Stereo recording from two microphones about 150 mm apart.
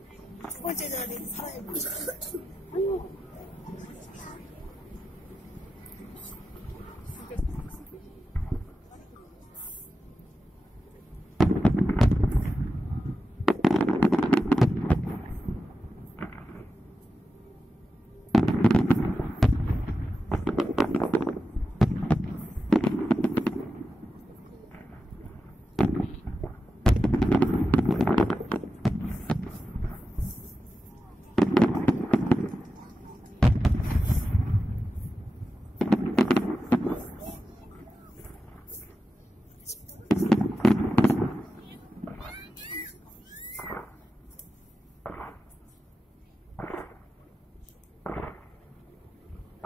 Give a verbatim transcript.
두 번째 자리는 사람이 보자.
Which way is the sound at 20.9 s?
10° left (ahead or behind).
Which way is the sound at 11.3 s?
5° left (ahead or behind).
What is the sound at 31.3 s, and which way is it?
Fireworks, centre (ahead or behind).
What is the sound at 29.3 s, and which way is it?
Vehicle, 5° left (ahead or behind).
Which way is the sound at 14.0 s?
10° left (ahead or behind).